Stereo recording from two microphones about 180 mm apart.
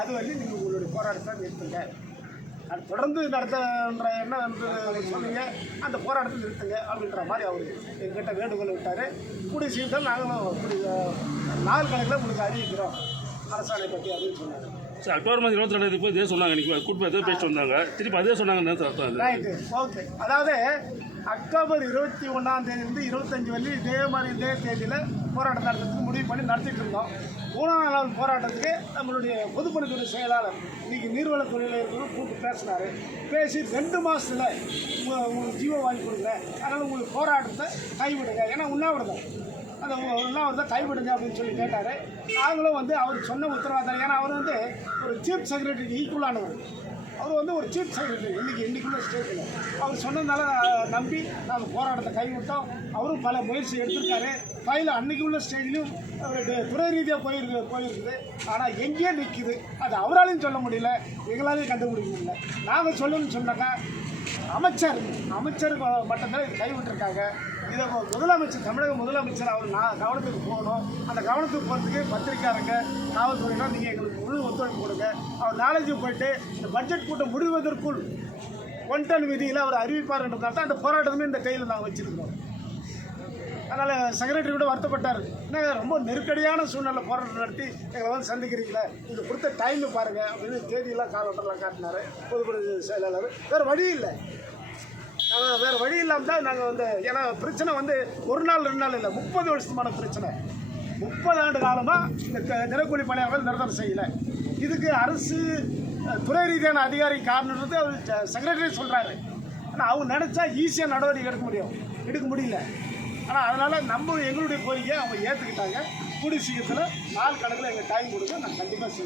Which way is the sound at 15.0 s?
70° right (ahead or behind).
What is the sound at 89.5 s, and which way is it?
A man's voice, 30° right (ahead or behind).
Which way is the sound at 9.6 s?
5° right (ahead or behind).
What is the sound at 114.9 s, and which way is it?
A man's voice, centre (ahead or behind).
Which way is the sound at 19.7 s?
5° right (ahead or behind).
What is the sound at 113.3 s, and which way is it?
A man's voice, 5° right (ahead or behind).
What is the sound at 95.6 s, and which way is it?
A man's voice, 15° right (ahead or behind).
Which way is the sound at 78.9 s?
Centre (ahead or behind).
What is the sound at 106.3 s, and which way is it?
A man's voice, 5° right (ahead or behind).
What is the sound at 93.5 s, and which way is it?
Speech, 25° right (ahead or behind).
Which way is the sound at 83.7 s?
5° right (ahead or behind).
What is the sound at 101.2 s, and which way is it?
A man's voice, 5° right (ahead or behind).